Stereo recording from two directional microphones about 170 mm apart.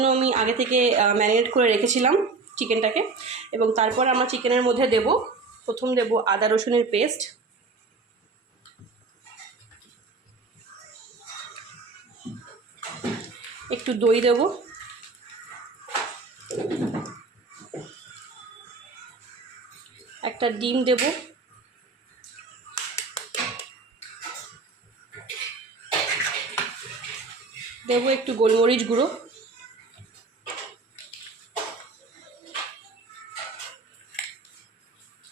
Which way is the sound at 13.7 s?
35° right (ahead or behind).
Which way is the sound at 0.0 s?
35° right (ahead or behind).